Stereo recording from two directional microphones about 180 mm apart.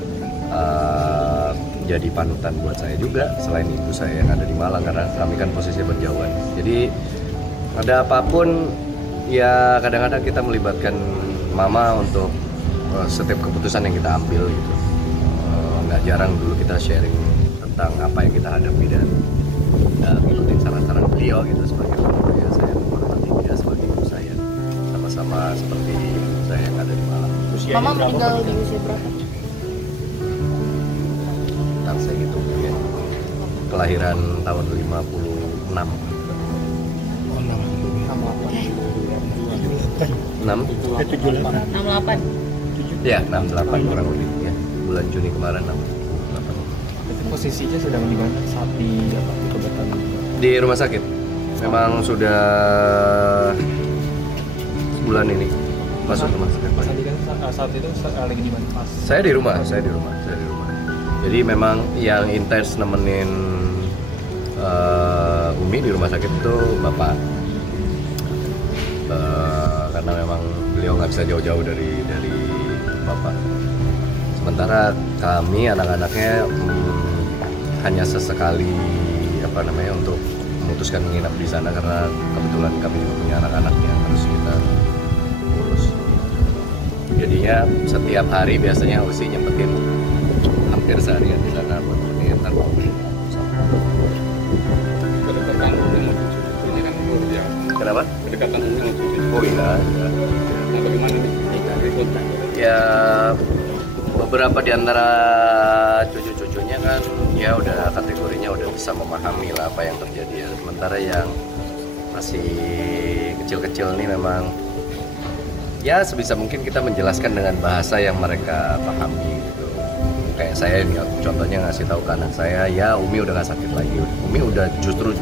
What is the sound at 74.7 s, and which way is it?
Speech, 5° left (ahead or behind).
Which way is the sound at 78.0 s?
Centre (ahead or behind).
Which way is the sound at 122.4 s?
Centre (ahead or behind).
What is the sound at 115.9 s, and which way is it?
Speech, centre (ahead or behind).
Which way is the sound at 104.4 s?
5° left (ahead or behind).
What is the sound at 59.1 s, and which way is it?
Speech, centre (ahead or behind).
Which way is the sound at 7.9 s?
5° left (ahead or behind).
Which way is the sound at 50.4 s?
Centre (ahead or behind).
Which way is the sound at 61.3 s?
5° left (ahead or behind).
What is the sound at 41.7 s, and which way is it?
Music, 45° left (ahead or behind).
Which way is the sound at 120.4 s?
Centre (ahead or behind).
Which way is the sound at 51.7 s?
5° left (ahead or behind).